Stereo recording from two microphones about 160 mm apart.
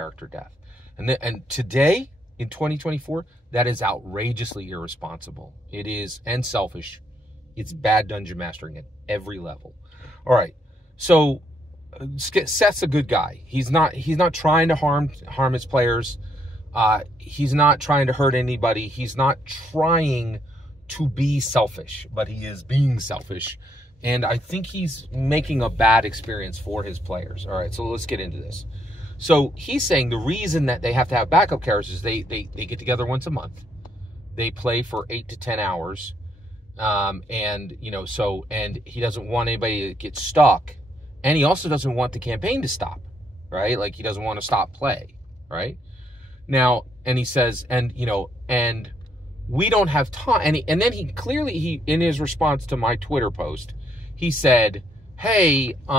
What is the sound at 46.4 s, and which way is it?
Speech, 10° right (ahead or behind).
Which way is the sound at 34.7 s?
10° right (ahead or behind).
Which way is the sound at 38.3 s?
10° right (ahead or behind).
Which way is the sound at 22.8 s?
10° right (ahead or behind).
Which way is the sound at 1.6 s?
10° right (ahead or behind).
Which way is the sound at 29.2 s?
5° right (ahead or behind).